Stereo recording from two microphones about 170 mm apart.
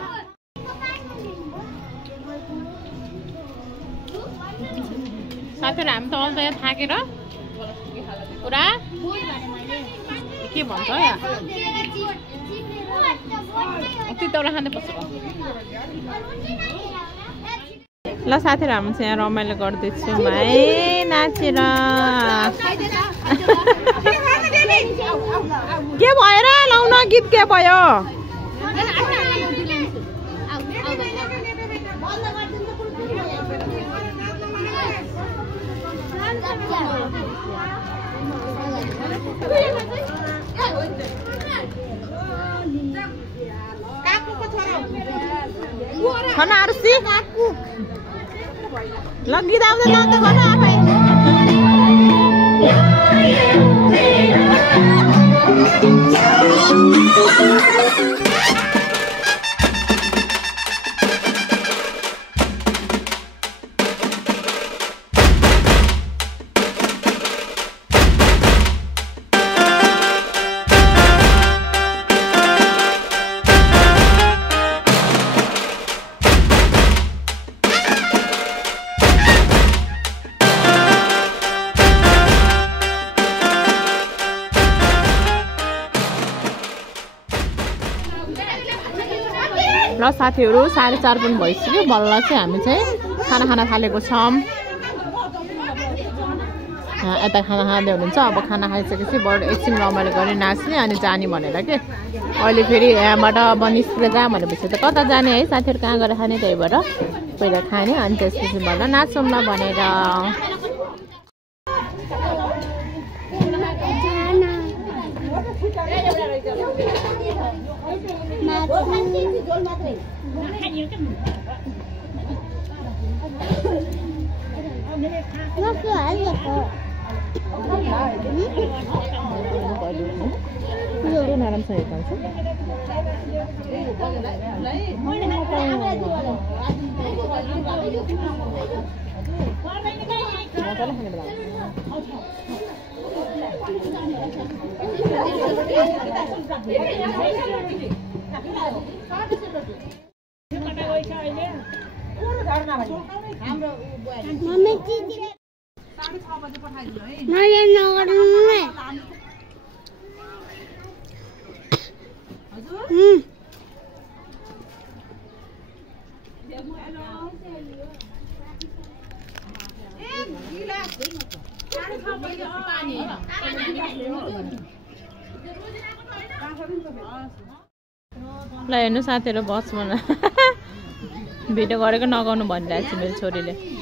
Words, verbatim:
साथीहरु हामी त अल्दा थाकेर पुरा के भन्छ यहाँ तितौरा खाँदै बस्छ ल साथीहरु हामी चाहिँ यहाँ रमाइलो गर्दैछौँ है नाचेर के भएर लाउन गीत के भयो खाना आरसी लगी दाव दे ना तो खाना आ भाई ल साथीहरु साढे चार पनि भइसक्यो बल्ल चाहिँ हामी चाहिँ खाना खाना थालेको छौं यता खाना खाँदै हुनुहुन्छ अब खाना खाइसकेपछि बरु एकछिन रमाइलो गरी नाच्ने अनि जाने भनेर के अहिले फेरि यहाँबाट अब निस्केर जा भनेपछि त कता जाने है साथीहरु कहाँ गएर खाने त्यही भएर पहिला खाने अनि त्यसपछि बल्ल नाचौँ न भनेर नरम छ ल हेर्नु साथीहरु बसमा भिडियो गरेको नगाउनु भनिरहेको छ मेरो छोरीले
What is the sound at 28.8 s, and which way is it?
Chatter, 10° right (ahead or behind).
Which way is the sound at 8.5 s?
Centre (ahead or behind).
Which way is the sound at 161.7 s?
65° right (ahead or behind).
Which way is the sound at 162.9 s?
60° right (ahead or behind).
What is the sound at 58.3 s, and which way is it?
Music, centre (ahead or behind).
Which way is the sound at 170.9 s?
60° right (ahead or behind).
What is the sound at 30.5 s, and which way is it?
Chatter, centre (ahead or behind).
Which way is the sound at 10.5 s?
10° left (ahead or behind).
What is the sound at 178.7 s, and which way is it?
Speech, centre (ahead or behind).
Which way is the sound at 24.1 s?
50° right (ahead or behind).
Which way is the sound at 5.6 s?
10° left (ahead or behind).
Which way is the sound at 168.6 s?
60° right (ahead or behind).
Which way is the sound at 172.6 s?
25° left (ahead or behind).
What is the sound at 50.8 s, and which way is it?
Music, 55° left (ahead or behind).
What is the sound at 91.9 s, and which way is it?
Speech, 25° right (ahead or behind).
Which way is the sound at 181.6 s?
Centre (ahead or behind).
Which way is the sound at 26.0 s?
10° left (ahead or behind).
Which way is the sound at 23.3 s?
5° left (ahead or behind).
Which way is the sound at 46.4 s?
20° left (ahead or behind).